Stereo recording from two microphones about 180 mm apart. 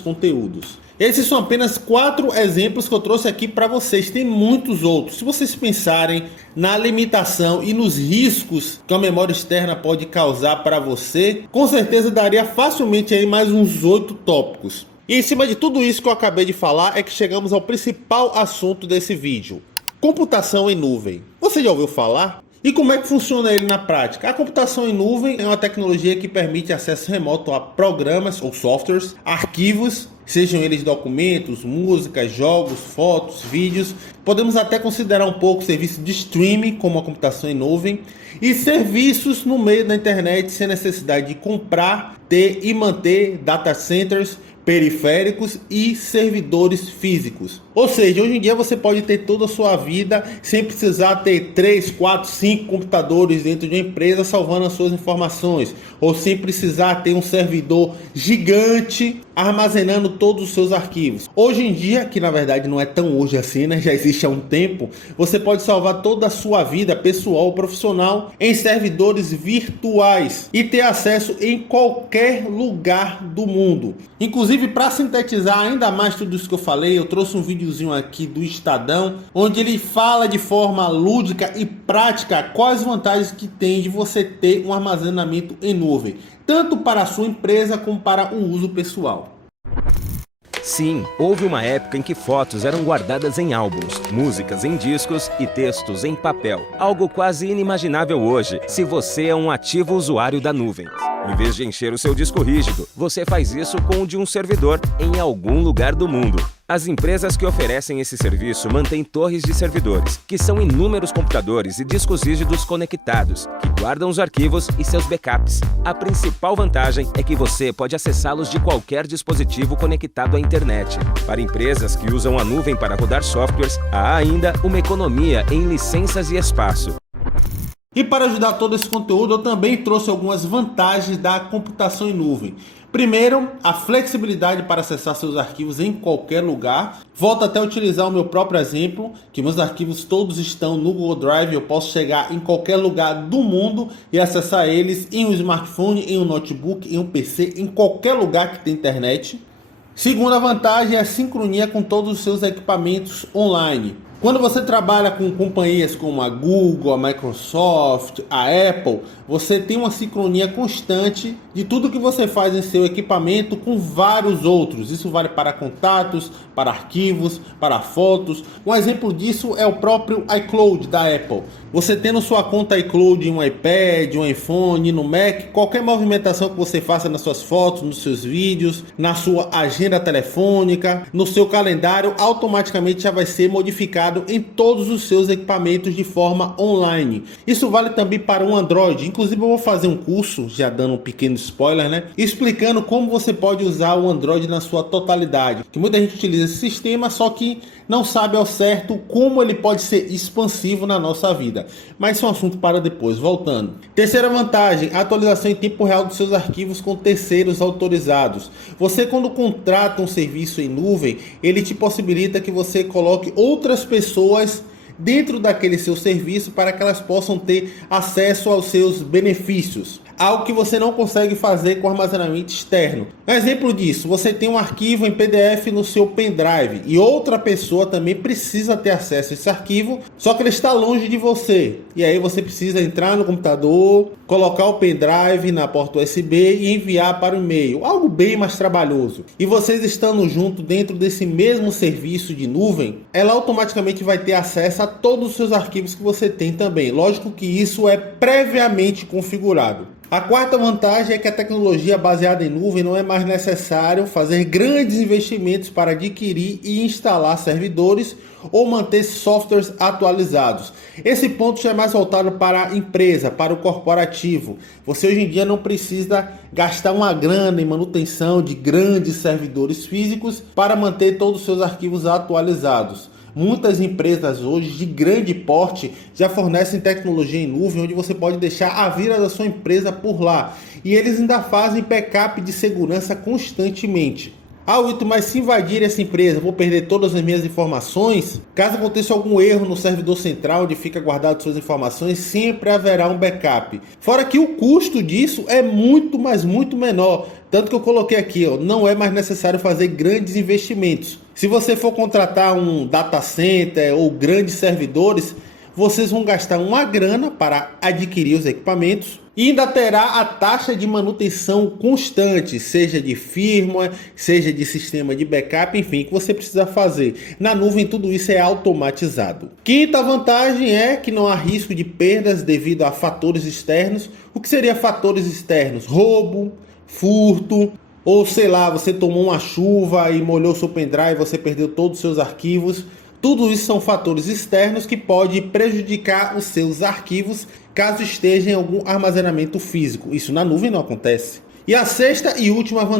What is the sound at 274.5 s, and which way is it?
Speech, 30° left (ahead or behind).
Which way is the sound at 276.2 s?
45° left (ahead or behind).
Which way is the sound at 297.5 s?
40° left (ahead or behind).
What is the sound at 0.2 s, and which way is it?
Speech, 35° left (ahead or behind).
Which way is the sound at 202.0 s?
40° left (ahead or behind).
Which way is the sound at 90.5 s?
Centre (ahead or behind).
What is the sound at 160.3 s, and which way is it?
A man's voice, 30° left (ahead or behind).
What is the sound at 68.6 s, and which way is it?
Speech, 40° left (ahead or behind).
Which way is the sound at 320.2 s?
45° left (ahead or behind).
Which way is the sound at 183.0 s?
35° left (ahead or behind).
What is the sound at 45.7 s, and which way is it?
Speech, 35° left (ahead or behind).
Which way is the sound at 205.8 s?
35° left (ahead or behind).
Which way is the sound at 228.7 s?
40° left (ahead or behind).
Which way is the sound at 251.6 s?
45° left (ahead or behind).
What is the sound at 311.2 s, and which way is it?
Speech, 35° left (ahead or behind).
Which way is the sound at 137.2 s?
30° left (ahead or behind).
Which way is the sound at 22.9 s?
40° left (ahead or behind).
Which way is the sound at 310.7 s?
20° left (ahead or behind).